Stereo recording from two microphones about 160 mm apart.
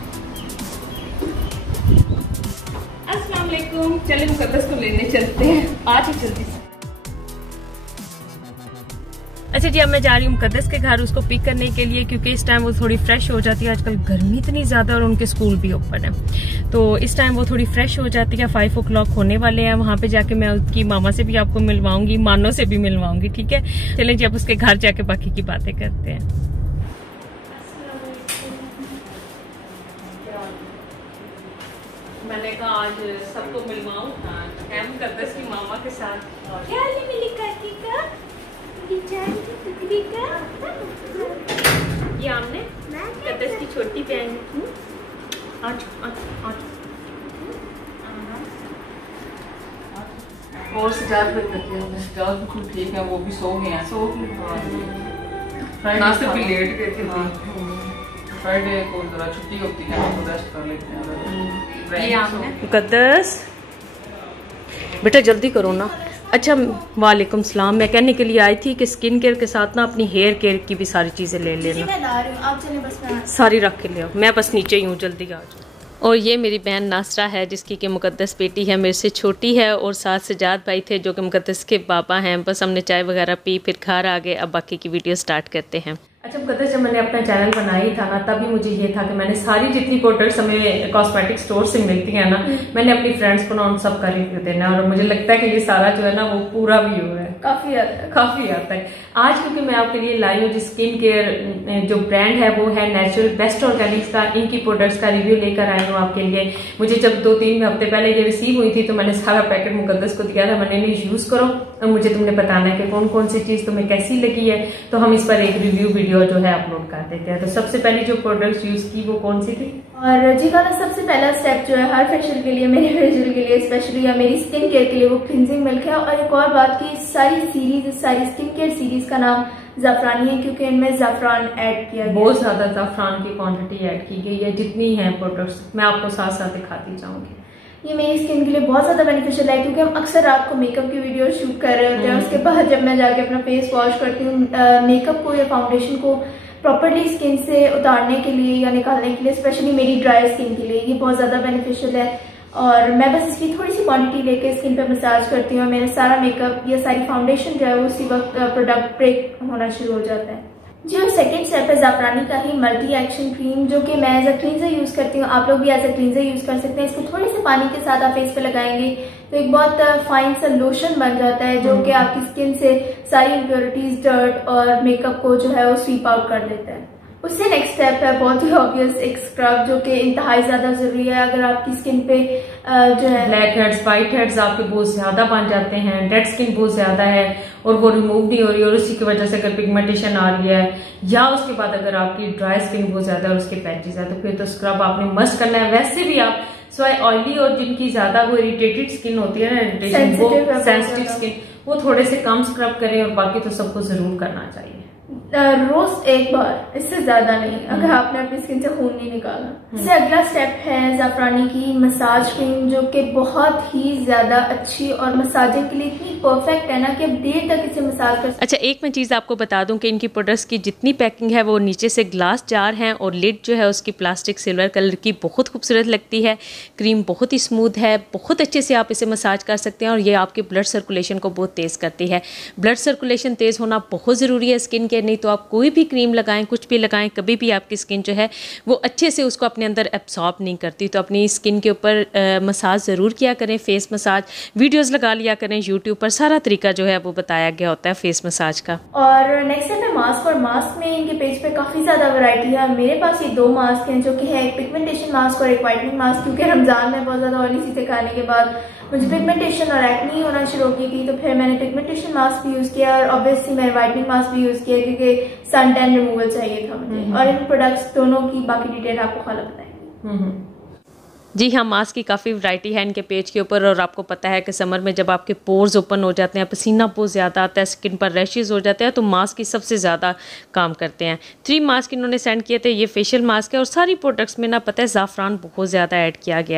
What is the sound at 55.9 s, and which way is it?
A woman's voice, centre (ahead or behind).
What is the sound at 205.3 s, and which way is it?
A woman's voice, 10° left (ahead or behind).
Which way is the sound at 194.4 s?
15° right (ahead or behind).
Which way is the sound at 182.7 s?
10° left (ahead or behind).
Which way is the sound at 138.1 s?
10° left (ahead or behind).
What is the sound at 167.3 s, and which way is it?
A woman's voice, 10° left (ahead or behind).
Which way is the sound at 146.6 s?
10° left (ahead or behind).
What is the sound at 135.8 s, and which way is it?
A woman's voice, 15° right (ahead or behind).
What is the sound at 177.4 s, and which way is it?
A woman's voice, 10° left (ahead or behind).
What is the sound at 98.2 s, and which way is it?
A woman's voice, 20° right (ahead or behind).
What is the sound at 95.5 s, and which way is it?
A woman's voice, 15° right (ahead or behind).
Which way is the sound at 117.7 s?
15° right (ahead or behind).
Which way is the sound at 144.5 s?
10° left (ahead or behind).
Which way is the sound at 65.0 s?
5° right (ahead or behind).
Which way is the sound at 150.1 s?
5° left (ahead or behind).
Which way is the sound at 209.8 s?
10° left (ahead or behind).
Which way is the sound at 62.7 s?
15° right (ahead or behind).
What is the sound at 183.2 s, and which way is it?
A woman's voice, 15° right (ahead or behind).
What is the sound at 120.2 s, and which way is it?
A woman's voice, 10° left (ahead or behind).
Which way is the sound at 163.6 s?
10° left (ahead or behind).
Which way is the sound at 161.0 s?
10° left (ahead or behind).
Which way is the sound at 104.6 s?
15° right (ahead or behind).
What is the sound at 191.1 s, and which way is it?
A woman's voice, 15° right (ahead or behind).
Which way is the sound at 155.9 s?
10° left (ahead or behind).